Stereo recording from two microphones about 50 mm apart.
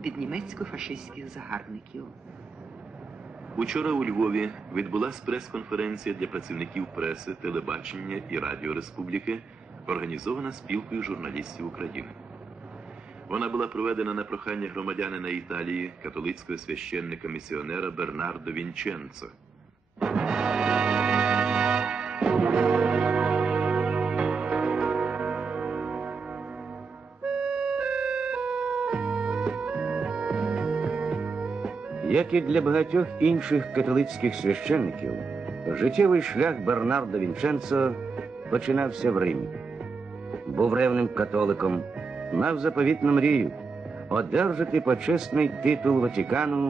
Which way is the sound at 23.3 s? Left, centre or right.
Centre.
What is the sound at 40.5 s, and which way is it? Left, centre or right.
A man's voice, centre.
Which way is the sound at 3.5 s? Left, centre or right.
Centre.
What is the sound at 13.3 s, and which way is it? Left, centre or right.
A man's voice, centre.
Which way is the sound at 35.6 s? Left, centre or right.
Centre.